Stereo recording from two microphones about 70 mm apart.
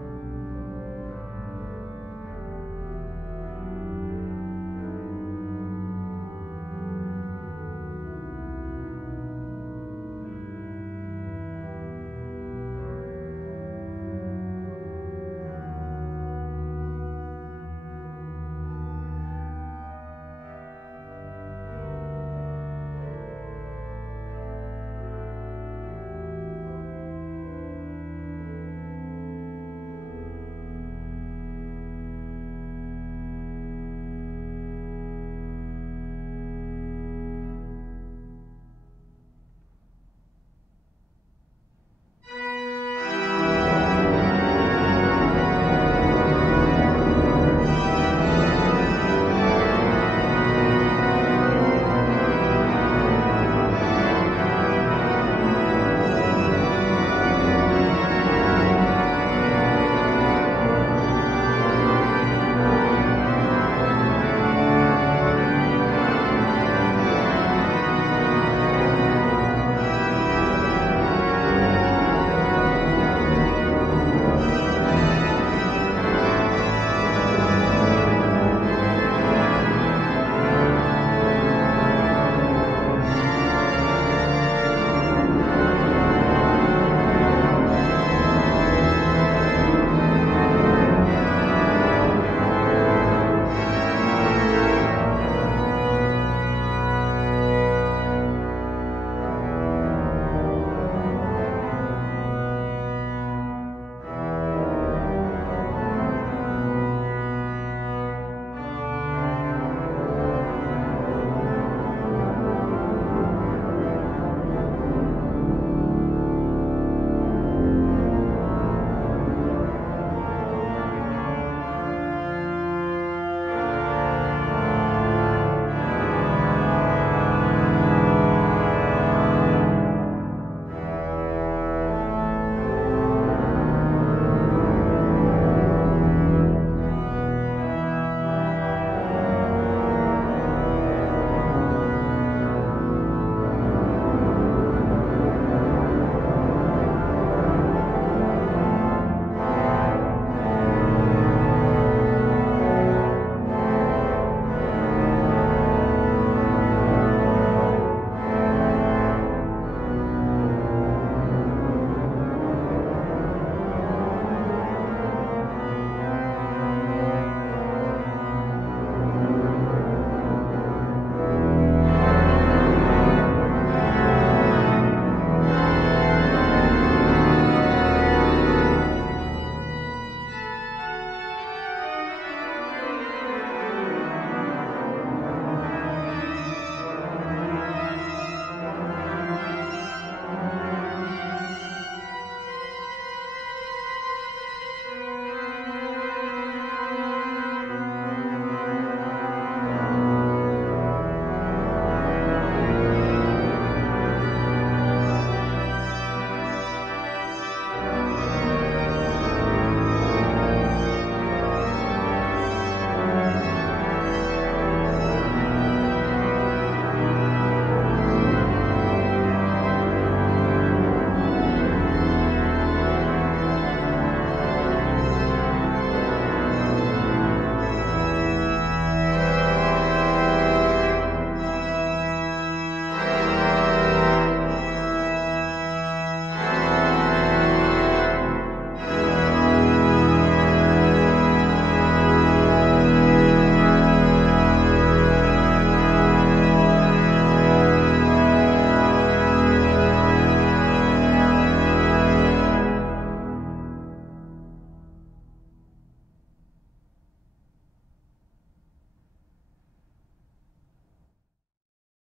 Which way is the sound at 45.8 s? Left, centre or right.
Centre.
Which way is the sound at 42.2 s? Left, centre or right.
Centre.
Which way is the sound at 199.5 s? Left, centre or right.
Centre.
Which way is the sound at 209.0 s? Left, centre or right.
Centre.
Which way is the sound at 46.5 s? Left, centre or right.
Centre.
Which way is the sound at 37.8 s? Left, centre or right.
Centre.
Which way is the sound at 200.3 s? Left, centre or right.
Centre.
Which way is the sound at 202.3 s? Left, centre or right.
Centre.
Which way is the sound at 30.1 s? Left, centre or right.
Centre.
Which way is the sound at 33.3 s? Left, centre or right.
Centre.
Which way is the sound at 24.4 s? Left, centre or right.
Right.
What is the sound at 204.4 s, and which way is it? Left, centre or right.
Music, centre.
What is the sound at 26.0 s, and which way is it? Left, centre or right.
Music, left.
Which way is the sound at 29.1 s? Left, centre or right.
Left.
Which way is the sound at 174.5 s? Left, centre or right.
Centre.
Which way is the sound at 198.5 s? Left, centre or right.
Centre.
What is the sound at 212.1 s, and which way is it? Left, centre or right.
Music, centre.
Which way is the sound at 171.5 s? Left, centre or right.
Centre.